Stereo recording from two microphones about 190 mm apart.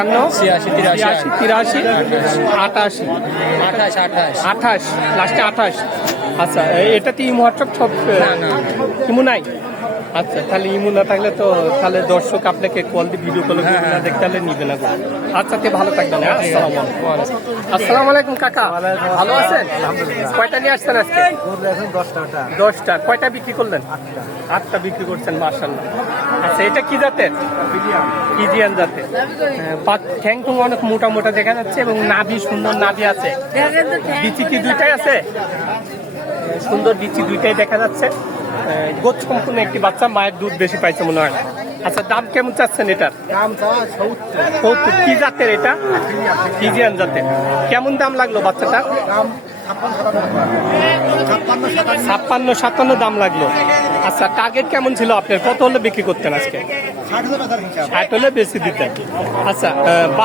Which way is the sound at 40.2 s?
5° right (ahead or behind).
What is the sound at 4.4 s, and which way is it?
Speech, 5° left (ahead or behind).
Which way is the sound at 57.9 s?
Centre (ahead or behind).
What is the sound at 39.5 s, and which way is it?
Speech, 10° right (ahead or behind).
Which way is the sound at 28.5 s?
5° right (ahead or behind).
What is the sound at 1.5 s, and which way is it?
Speech, centre (ahead or behind).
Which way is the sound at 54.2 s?
5° left (ahead or behind).